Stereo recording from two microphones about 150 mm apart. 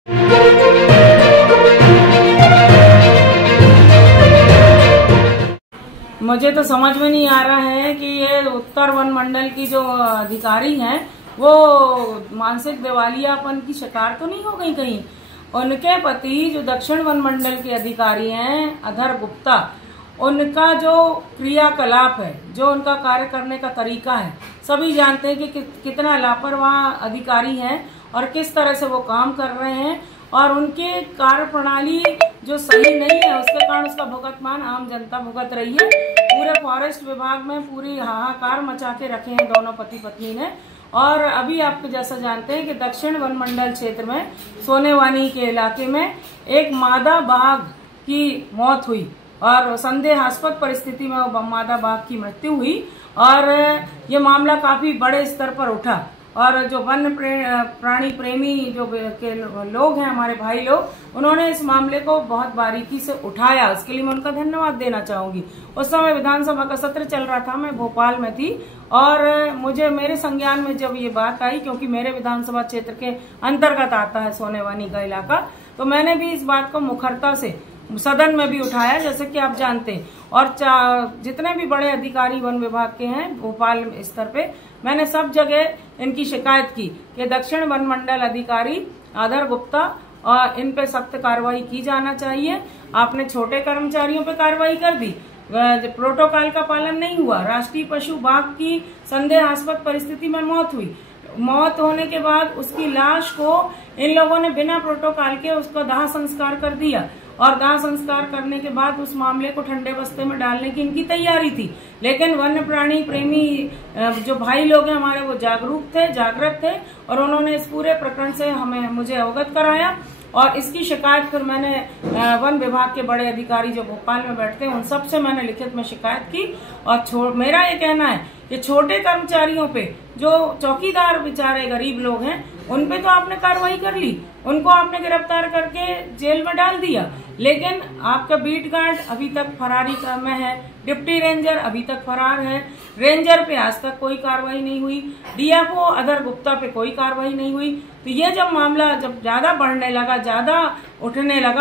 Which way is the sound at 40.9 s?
25° left (ahead or behind).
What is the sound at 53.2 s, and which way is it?
Speech, 25° left (ahead or behind).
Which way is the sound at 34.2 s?
30° left (ahead or behind).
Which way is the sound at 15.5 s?
35° left (ahead or behind).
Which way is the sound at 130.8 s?
10° left (ahead or behind).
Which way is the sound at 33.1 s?
5° left (ahead or behind).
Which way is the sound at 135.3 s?
10° left (ahead or behind).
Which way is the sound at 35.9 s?
Centre (ahead or behind).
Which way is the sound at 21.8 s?
35° left (ahead or behind).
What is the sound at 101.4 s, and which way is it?
Speech, 10° left (ahead or behind).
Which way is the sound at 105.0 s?
10° left (ahead or behind).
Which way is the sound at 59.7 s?
20° left (ahead or behind).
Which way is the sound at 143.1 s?
5° left (ahead or behind).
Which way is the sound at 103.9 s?
50° left (ahead or behind).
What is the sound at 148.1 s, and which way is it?
A woman's voice, 10° left (ahead or behind).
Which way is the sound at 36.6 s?
30° left (ahead or behind).